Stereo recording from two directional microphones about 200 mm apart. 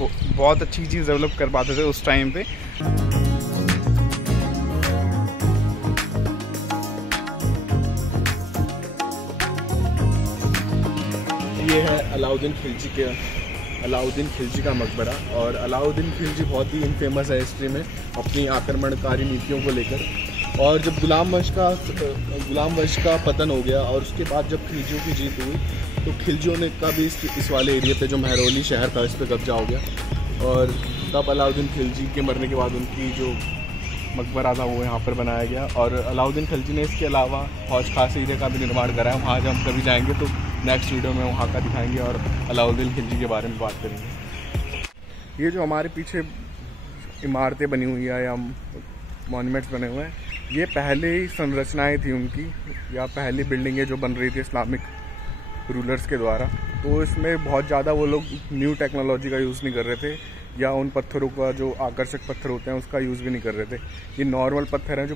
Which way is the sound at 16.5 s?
20° right (ahead or behind).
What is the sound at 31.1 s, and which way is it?
Speech, 25° right (ahead or behind).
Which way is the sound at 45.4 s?
10° right (ahead or behind).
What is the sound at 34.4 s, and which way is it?
Speech, 10° left (ahead or behind).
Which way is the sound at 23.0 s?
25° right (ahead or behind).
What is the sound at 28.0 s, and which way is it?
Speech, 20° right (ahead or behind).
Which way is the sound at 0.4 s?
10° left (ahead or behind).